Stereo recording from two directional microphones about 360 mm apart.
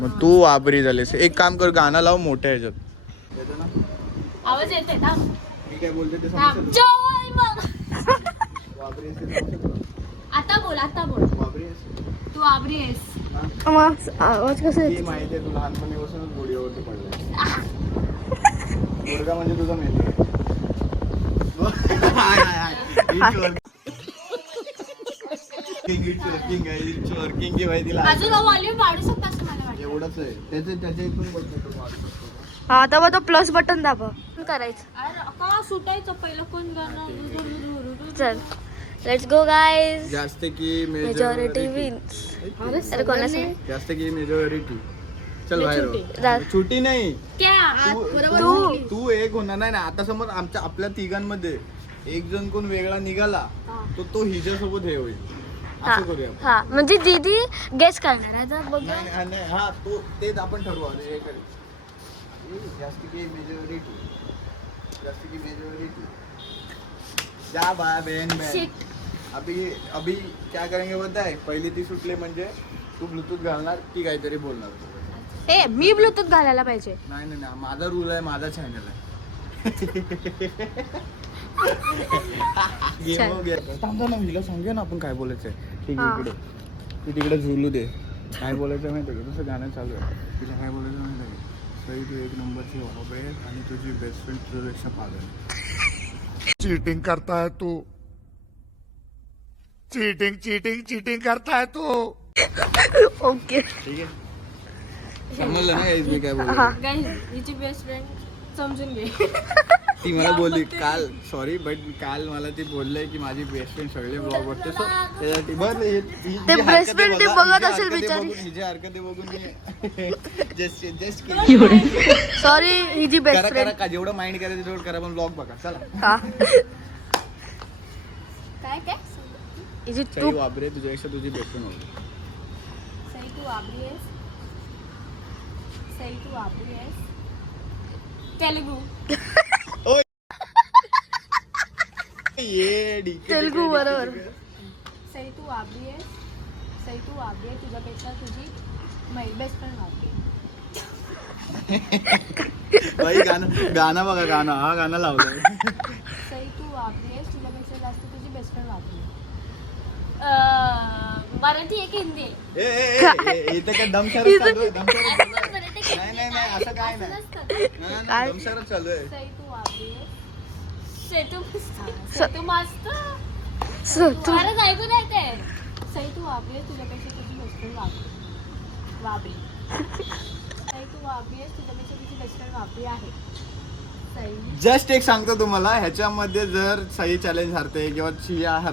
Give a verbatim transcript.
मग तू आबरी झालीस. एक काम कर, गाणं लाव मोठ्या ह्याच्यात. आवाज येते ना मी काय बोलते ते समजतं. आता बोल आता बोल. तू आबरी आहेस. आवाज कसा येतो माहिती आहे. तू लहानपणीपासूनच गोडीवरती पडलाय. मुलगा म्हणजे तुझा मित्र. अजून व्हॉल्यूम वाढू शकतास मला वाटतं. एवढंच आहे त्याचे त्याच्या इथून बघतो. हा आता मग तो प्लस बटन दाबा. करायचं का सुटायचं पहिलं कोण गाणं. चल लेट्स गो गाइस. जास्त की मेजॉरिटी विन्स. अरे कोणाचं जास्त की मेजॉरिटी. चल बाहेर. छोटी नाही क्या तू तू एक होणार नाही ना. आता समोर आमच्या आपल्या तिघांमध्ये एक जण कोण वेगळा निघाला तो तो हिच्या सोबत हे होईल. असं करूया. हा म्हणजे दीदी गेस करणार आहे. तर बघ नाही हा तो तेच आपण ठरवू. हे करू जास्त की मेजॉरिटी. जास्त की मेजॉरिटी. जा बा बहन बहन. अभी अभी क्या करेंगे पता है. पहिली ती सुटले म्हणजे तू ब्लूटूथ घालणार ती काहीतरी बोलणार. ए मी ब्लूटूथ घालायला पाहिजे. नाही नाही नाही माझा रूल आहे. माझा चॅनल आहे. गेम हो गया. थांबता ना हिला सांगूया ना आपण काय बोलायचंय. ठीक आहे इकडे तू तिकडे झुलू दे. काय बोलायचं माहिती का. तसं गाणं चालू आहे. तिला काय बोलायचं माहिती आहे. सई तू एक नंबरची वाप आहे आणि तुझी बेस्ट फ्रेंड तुझ्यापेक्षा पागल. चीटिंग करता है तू. चीटिंग चीटिंग चीटिंग करता है तू. ओके ठीक आहे समजलं ना गाईज मी काय बोलतो. गाईज हिची बेस्ट फ्रेंड समजून घे. ती मला बोलली काल सॉरी बट काल मला ती बोलले की माझी बेस्ट फ्रेंड सगळे ब्लॉग बघते. सो त्यासाठी बरं ते बेस्ट फ्रेंड ते बघत असेल बिचारी. हिची हरकते बघून मी जस्ट जस्ट सॉरी हिची बेस्ट फ्रेंड. करा जेवढं माइंड करायचं तेवढं करा पण ब्लॉग बघा. चला काय काय हिची तू वाबरे तुझ्यापेक्षा तुझी बेस्ट फ्रेंड होती. सई तू वाबरी आहेस. सई तू वाबरी आहेस. तेलुगू ये तेलुगू बरोबर. सई तू वाबरी आहेस. सई तू वाबरी आहे तुझ्यापेक्षा तुझी बेस्ट फ्रेंड वाबरी. भाई गाणं गाणं बघा. गाणं हा गाणं लावलं. सई तू वाबरी आहेस तुझ्यापेक्षा जास्त तुझी बेस्ट फ्रेंड वाबरी. मराठी आहे की हिंदी आहे. इथे काय दमशराच चालू आहे. दमशराच नाही नाही नाही असं काय नाही. दमशराच चालू आहे. सई तू वाबरी आहेस. सेतू सेतू मस्त. अरे ऐकू नाही ते. सई तू वाबरी आहेस तुझ्यापेक्षा तुझी बेस्ट फ्रेंड वाबरी. वाबरी. सई तू वाबरी आहेस तुझ्यापेक्षा तुझी बेस्ट फ्रेंड वाबरी आहे. जस्ट एक सांगतो तुम्हाला ह्याच्यामध्ये जर सई चॅलेंज हरते किंवा चिया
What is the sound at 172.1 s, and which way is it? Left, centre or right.
A woman's voice, centre.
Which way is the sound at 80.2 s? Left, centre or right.
Centre.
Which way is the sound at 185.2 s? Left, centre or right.
Centre.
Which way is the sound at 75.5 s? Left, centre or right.
Centre.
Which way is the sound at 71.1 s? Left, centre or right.
Centre.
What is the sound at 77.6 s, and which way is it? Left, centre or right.
Speech, centre.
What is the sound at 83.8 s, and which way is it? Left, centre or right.
Speech, left.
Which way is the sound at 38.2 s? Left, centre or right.
Centre.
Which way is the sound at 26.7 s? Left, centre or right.
Centre.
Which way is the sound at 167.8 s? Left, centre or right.
Left.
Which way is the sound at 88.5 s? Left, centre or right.
Centre.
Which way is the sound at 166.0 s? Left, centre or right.
Left.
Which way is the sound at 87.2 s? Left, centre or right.
Left.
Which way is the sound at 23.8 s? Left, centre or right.
Centre.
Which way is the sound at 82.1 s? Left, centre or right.
Centre.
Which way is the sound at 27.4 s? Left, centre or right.
Left.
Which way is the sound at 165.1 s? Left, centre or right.
Centre.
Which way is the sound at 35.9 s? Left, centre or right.
Left.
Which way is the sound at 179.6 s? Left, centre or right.
Centre.